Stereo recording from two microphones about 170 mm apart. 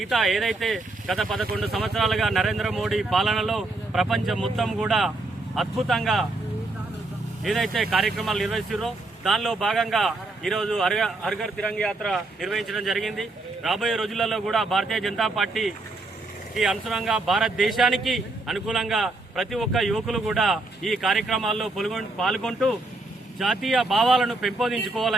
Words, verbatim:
మిగతా ఏదైతే గత పదకొండు సంవత్సరాలుగా నరేంద్ర మోడీ పాలనలో ప్రపంచం మొత్తం కూడా అద్భుతంగా ఏదైతే కార్యక్రమాలు నిర్వహిస్తారో దానిలో భాగంగా ఈరోజు హర్ ఘర్ తిరంగా యాత్ర నిర్వహించడం జరిగింది. రాబోయే రోజులలో కూడా భారతీయ జనతా పార్టీకి అనుసరంగా భారతదేశానికి అనుకూలంగా ప్రతి ఒక్క యువకులు కూడా ఈ కార్యక్రమాల్లో పాల్గొంటూ జాతీయ భావాలను పెంపొందించుకోవాలి.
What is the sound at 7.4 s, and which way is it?
Speech, centre (ahead or behind).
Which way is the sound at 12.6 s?
Centre (ahead or behind).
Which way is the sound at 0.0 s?
Centre (ahead or behind).